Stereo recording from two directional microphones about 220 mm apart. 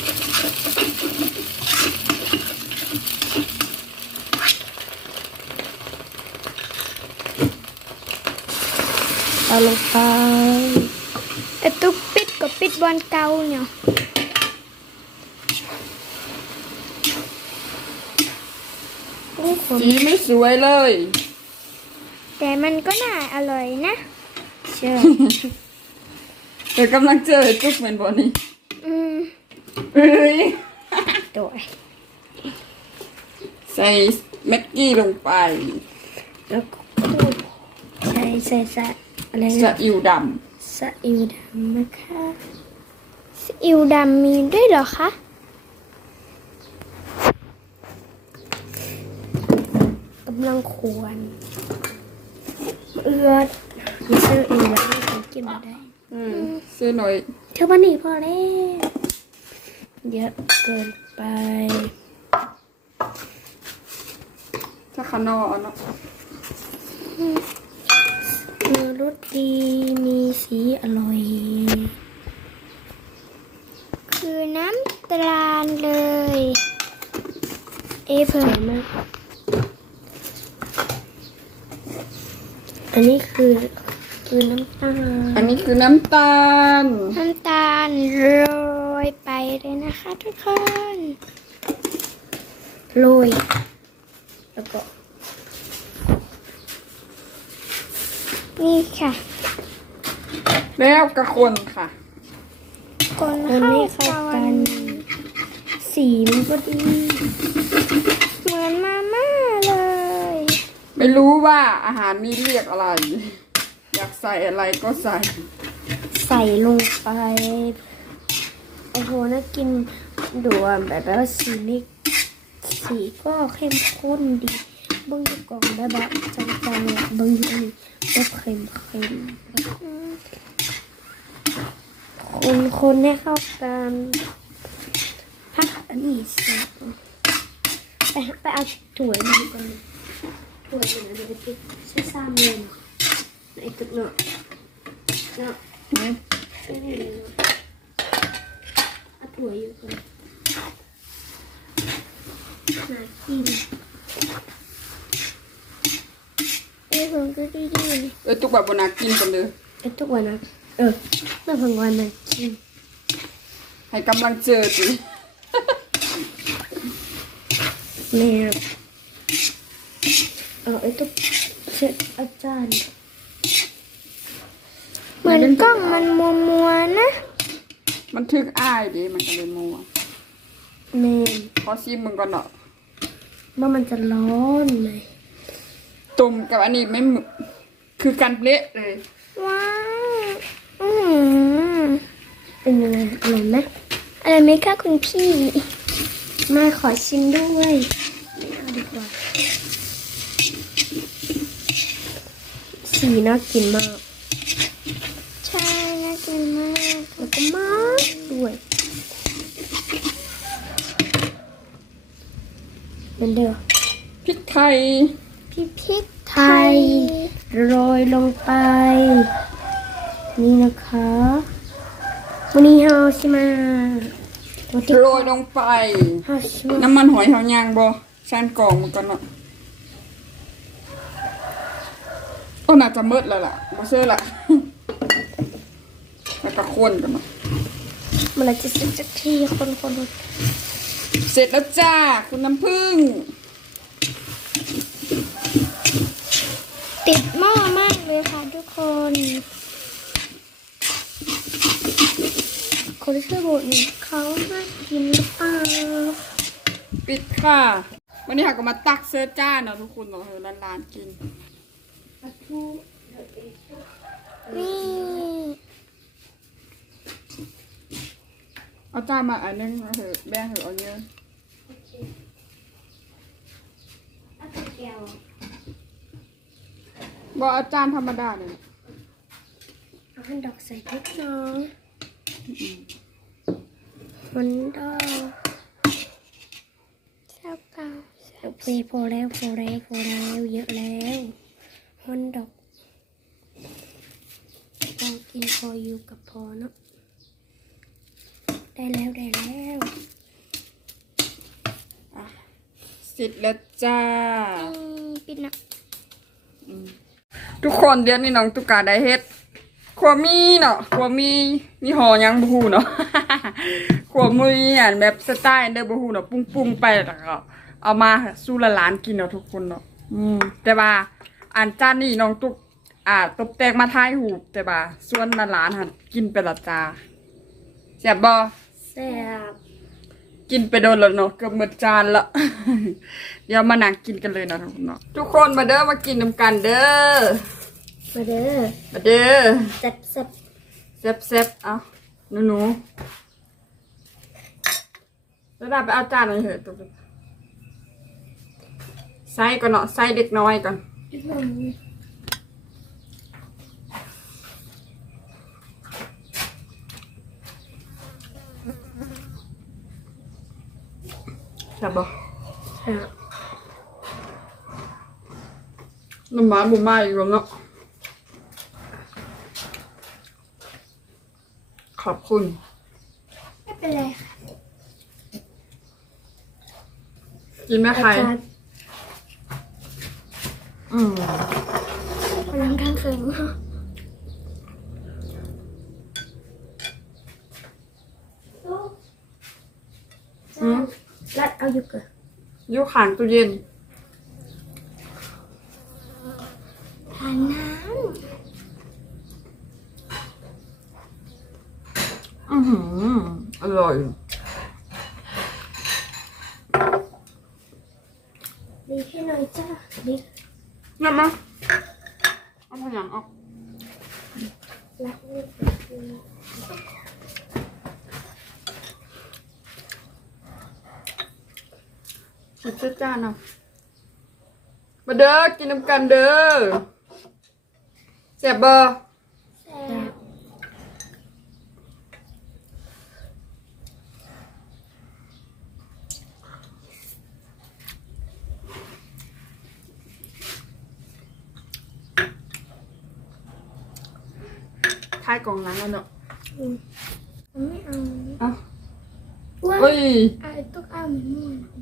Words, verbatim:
เอาลงไปไอ้ตุ๊กปิดก็ปิดบอลเก่าเนี่ยสีไม่สวยเลยแต่มันก็น่าอร่อยนะเชื่อเดี๋ยวกำลังเจอตุ๊กเหมือนบอลนี่อืมเอ้ยตัวใส่แม็กกี้ลงไปแล้วก็ใส่ใส่ใส่อะไรนะสะอิวดำสะอิวดำนะคะสะอิวดำมีด้วยเหรอคะกำลังควรเอือดมีเสื้ออิวแล้วไม่กินมาได้เสื้อหน่อยเท่านี้พอแล้วเยอะเกินไปถ้าขนอเนาะรสดีมีสีอร่อยคือน้ำตาลเลยเอเพิ่มมากอันนี้คือคือน้ำตาลอันนี้คือน้ำตาลน้ำตาลโรยไปเลยนะคะทุกคนโรยแล้วก็นี่ค่ะแล้วกระคนค่ะคนเข้ากันสีมันก็ดีเหมือนมาม่าเลยไม่รู้ว่าอาหารนี้เรียกอะไรอยากใส่อะไรก็ใส่ใส่ลงไปโอ้โหน่ากินดูแบบว่าสีนี้สีก็เข้มข้นดีเบิ้งกล่องได้แบบจางๆเบิ้งนี่ก็เค็มเค็มคนคนให้เข้ากันพักอันนี้สิไปไปเอาถั่วมาดูกันถั่วมันอะไรไปติดใช้ซ้ำเลยไอ้ตุ๊กเนาะเนาะไม่ได้เลยเอาถั่วอยู่กันน่ากินเอ้ยผมก็ดีดีเออตุ๊กแบบวันนักกินกันเลยเออตุ๊กวันนักเออเมื่อพังวันนักกินให้กำลังเจอสิเนี่ยเออไอ้ตุ๊กเช็ดอาจารย์เหมือนกล้องมันมัวมัวนะมันทึกอ้ายดิมันก็เลยมัวเมนขอชิมมึงก่อนเนาะว่ามันจะร้อนเลยตุ่มกับอันนี้ไม่คือกันเละเลยว้าวอืมเป็นยังไงอร่อยไหมอะไรไหมคะคุณพี่มาขอชิมด้วยไม่เอาดีกว่าสีน่ากินมากใช่น่ากินมากแล้วก็มากด้วยเป็นเด้อพริกไทยพริกพริกไทยโรยลงไปนี่นะคะวันนี้เฮาสิมาโรยลงไปน้ำมันหอยเฮาย่างบ่แซนกล่องมันกันเนาะก็น่าจะมืดแล้วล่ะบ่เชื่อละแล้วก็คนกันเนาะมันจะเสร็จสักทีคนคนเสร็จแล้วจ้าคุณน้ำผึ้ง ติดหม้อมากเลยค่ะทุกคนคนที่ชื่อโบดนี่เขาน่ากินหรือเปล่าปิดค่ะวันนี้ค่ะก็มาตักเสื้อจ้าเนาะทุกคนเนาะเออร้านๆกินนี่เอาจ้ามาอันนึงเถอะแบ่งเถอะเอาเยอะบอกอาจารย์ธรรมดาเนี่ยเอาให้ดอกใส่เล็กน้อยมันดอกเศร้าเก่าโอเคพอแล้วพอแล้วพอแล้วเยอะแล้วมันดอกพอกินพออยู่กับพอเนาะได้แล้วได้แล้วอ่ะเสร็จแล้วจ้าปิดนะทุกคนเดี๋ยวนี้น้องตุ๊กตาได้เฮ็ดขวมีเนาะขวมีมีห่อยังบูฮูเนาะขวมีอ่ะแบบสไตล์เดอร์บูฮูเนาะปุ้งปุ้งไปแล้วก็เอามาสู้ละล้านกินเนาะทุกคนเนาะอืมแต่ว่าอันจานนี่น้องตุ๊กอ่าตบแต่งมาท้ายหูแต่ว่าส่วนละล้านหันกินไปละจ้าแซ่บบ่แซ่บกินไปโดนแล้วเนาะเกือบหมดจานละเดี๋ยวมานั่งกินกันเลยเนาะทุกคนเนาะทุกคนมาเด้อมากินน้ำกันเด้อมาเด้อมาเด้อแซ่บแซ่บแซ่บแซ่บเอาหนูหนูแล้วได้ไปเอาจานหน่อยเถอะตุ๊กไส้ก่อนเนาะไส้เด็กน้อยก่อนใช่ปะใช่น้ำมันบุ๋มมาอีกแล้วเนาะขอบคุณไม่เป็นไรค่ะกินไหมใครอืมกำลังทำเสริมค่ะอืมรัดเอาอยู่เกิดอยู่ข้างตู้เย็นทานน้ำอือหืออร่อยดีแค่ไหนจ้าดีนั่นมั้ยเอาพยางออกรักนี่เสื้อจ้าเนาะมาเด้อกินน้ำกันเด้อแซ่บบ่แซ่บท้ายกล่องนั้นแล้วเนาะอืมไม่เอาเอาเฮ้ยไอ้ตุ๊กอ้าเหมือนมุ่น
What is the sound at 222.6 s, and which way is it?
Child singing, 10° right (ahead or behind).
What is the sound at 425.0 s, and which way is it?
Speech, 10° right (ahead or behind).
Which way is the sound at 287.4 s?
Centre (ahead or behind).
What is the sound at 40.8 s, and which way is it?
Speech, 45° right (ahead or behind).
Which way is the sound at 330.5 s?
5° right (ahead or behind).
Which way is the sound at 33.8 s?
25° right (ahead or behind).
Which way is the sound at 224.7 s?
20° right (ahead or behind).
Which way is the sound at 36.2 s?
40° right (ahead or behind).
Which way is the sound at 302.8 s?
30° right (ahead or behind).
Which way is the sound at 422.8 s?
10° right (ahead or behind).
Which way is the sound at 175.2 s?
15° left (ahead or behind).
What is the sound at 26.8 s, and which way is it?
Speech, 15° right (ahead or behind).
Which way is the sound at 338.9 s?
Centre (ahead or behind).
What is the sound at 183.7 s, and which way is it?
Speech, 10° right (ahead or behind).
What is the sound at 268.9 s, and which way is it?
Speech, 25° right (ahead or behind).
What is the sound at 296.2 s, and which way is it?
Speech, 20° right (ahead or behind).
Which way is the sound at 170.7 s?
40° right (ahead or behind).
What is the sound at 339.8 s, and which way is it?
Speech, 15° left (ahead or behind).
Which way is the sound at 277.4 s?
15° right (ahead or behind).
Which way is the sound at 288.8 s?
40° right (ahead or behind).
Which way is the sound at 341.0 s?
Centre (ahead or behind).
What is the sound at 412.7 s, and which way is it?
Speech, centre (ahead or behind).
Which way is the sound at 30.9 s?
30° right (ahead or behind).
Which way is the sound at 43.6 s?
5° right (ahead or behind).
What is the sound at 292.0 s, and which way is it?
Speech, 40° right (ahead or behind).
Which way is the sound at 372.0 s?
5° right (ahead or behind).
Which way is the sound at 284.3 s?
40° right (ahead or behind).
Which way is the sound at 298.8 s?
35° right (ahead or behind).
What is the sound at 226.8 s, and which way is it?
A woman's voice, 30° right (ahead or behind).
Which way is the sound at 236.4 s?
30° right (ahead or behind).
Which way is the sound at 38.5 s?
45° right (ahead or behind).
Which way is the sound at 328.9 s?
5° left (ahead or behind).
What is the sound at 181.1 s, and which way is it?
Speech, 15° right (ahead or behind).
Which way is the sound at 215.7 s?
15° left (ahead or behind).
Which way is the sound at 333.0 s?
Centre (ahead or behind).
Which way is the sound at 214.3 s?
30° right (ahead or behind).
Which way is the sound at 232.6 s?
25° right (ahead or behind).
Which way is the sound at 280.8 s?
25° right (ahead or behind).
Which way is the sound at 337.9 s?
10° left (ahead or behind).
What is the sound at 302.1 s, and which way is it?
Dog, 25° right (ahead or behind).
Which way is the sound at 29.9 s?
5° right (ahead or behind).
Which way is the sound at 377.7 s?
10° right (ahead or behind).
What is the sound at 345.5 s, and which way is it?
A woman's voice, 5° right (ahead or behind).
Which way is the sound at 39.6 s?
20° right (ahead or behind).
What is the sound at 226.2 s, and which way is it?
Speech, 10° right (ahead or behind).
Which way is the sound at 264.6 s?
Centre (ahead or behind).